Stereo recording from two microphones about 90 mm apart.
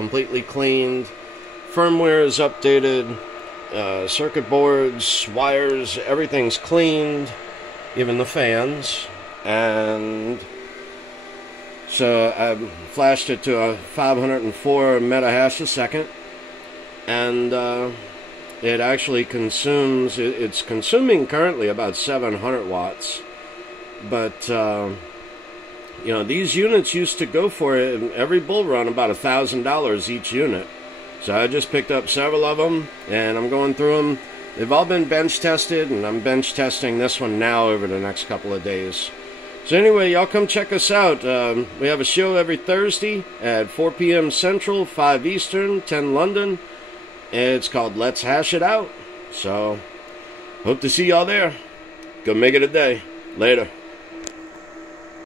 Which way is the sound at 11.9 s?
25° right (ahead or behind).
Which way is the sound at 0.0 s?
35° right (ahead or behind).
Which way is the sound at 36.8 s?
15° right (ahead or behind).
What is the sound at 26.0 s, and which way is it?
Speech, 20° right (ahead or behind).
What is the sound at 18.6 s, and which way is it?
Speech, 15° right (ahead or behind).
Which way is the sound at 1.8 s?
15° right (ahead or behind).